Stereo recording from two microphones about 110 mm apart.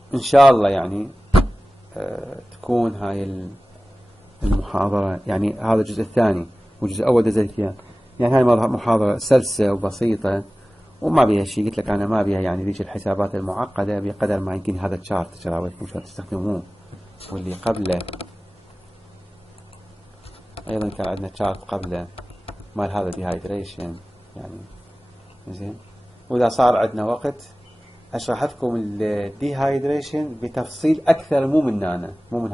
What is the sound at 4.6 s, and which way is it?
Speech, centre (ahead or behind).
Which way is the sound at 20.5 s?
60° left (ahead or behind).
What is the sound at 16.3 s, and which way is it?
Speech, centre (ahead or behind).